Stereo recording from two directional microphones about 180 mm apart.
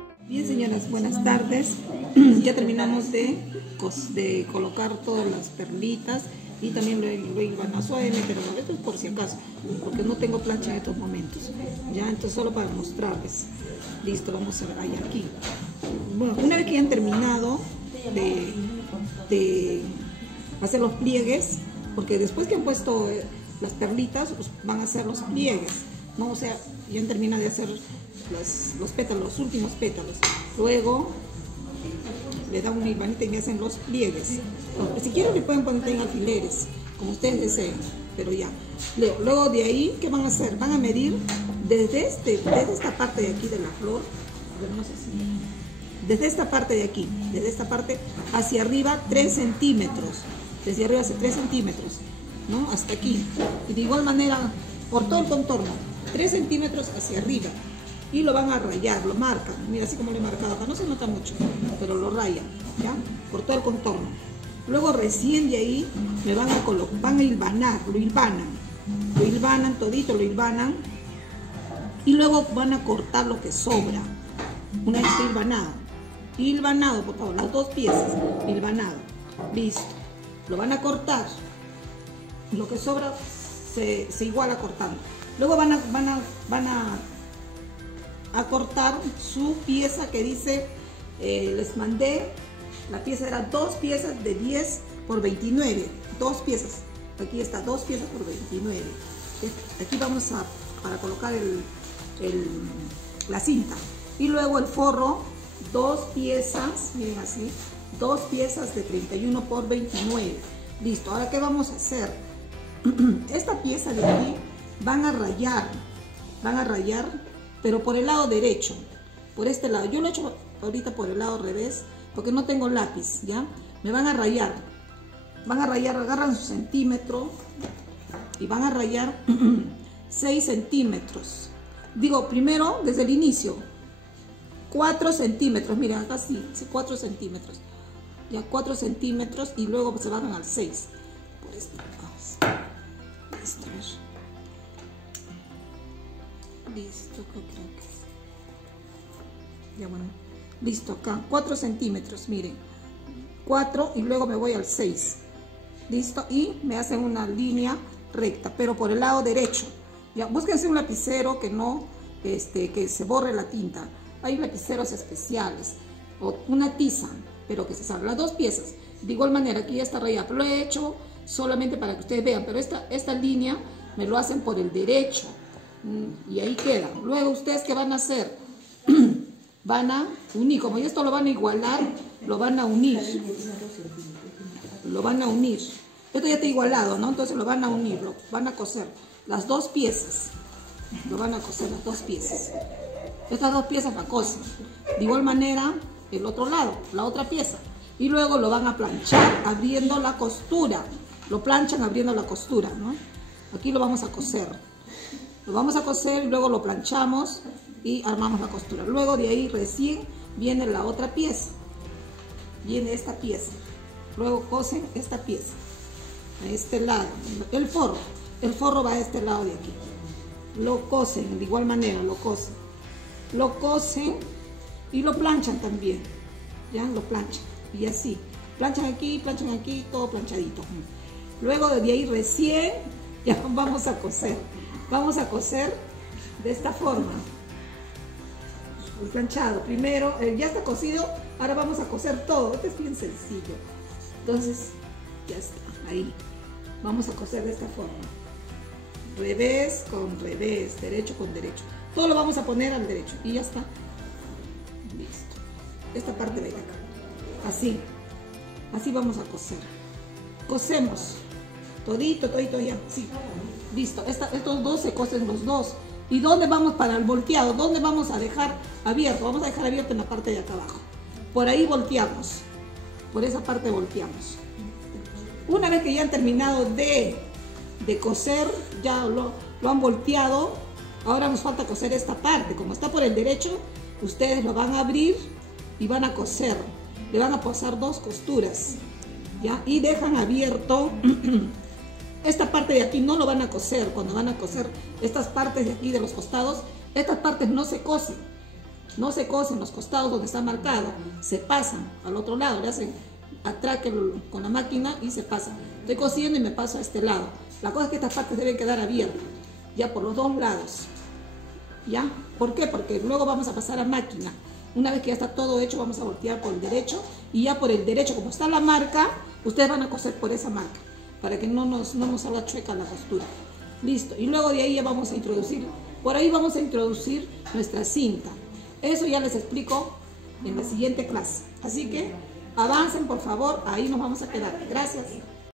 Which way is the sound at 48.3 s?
35° right (ahead or behind).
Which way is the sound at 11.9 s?
45° right (ahead or behind).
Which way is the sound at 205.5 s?
30° right (ahead or behind).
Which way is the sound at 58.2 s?
40° right (ahead or behind).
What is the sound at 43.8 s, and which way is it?
Speech, 20° right (ahead or behind).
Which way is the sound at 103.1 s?
15° right (ahead or behind).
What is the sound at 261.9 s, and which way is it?
Speech, 40° right (ahead or behind).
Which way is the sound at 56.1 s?
45° right (ahead or behind).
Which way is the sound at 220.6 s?
40° right (ahead or behind).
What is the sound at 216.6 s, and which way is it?
A woman's voice, 35° right (ahead or behind).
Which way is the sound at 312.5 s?
30° right (ahead or behind).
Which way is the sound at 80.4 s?
35° right (ahead or behind).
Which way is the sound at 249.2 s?
50° right (ahead or behind).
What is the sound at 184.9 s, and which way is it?
A woman's voice, 30° right (ahead or behind).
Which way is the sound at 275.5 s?
35° right (ahead or behind).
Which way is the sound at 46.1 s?
40° right (ahead or behind).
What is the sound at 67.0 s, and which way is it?
Speech, 40° right (ahead or behind).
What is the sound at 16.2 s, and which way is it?
A woman's voice, 45° right (ahead or behind).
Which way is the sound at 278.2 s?
40° right (ahead or behind).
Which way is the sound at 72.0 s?
35° right (ahead or behind).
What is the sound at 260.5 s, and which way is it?
Speech, 40° right (ahead or behind).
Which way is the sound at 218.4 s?
35° right (ahead or behind).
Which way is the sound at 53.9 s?
30° right (ahead or behind).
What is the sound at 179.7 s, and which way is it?
Speech, 30° right (ahead or behind).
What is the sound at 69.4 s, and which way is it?
Speech, 40° right (ahead or behind).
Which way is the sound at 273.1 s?
25° right (ahead or behind).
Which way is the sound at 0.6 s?
45° right (ahead or behind).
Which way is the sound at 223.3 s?
40° right (ahead or behind).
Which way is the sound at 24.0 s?
45° right (ahead or behind).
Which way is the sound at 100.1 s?
25° right (ahead or behind).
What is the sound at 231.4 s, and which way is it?
A woman's voice, 35° right (ahead or behind).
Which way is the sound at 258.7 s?
35° right (ahead or behind).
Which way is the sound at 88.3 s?
45° right (ahead or behind).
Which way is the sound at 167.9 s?
35° right (ahead or behind).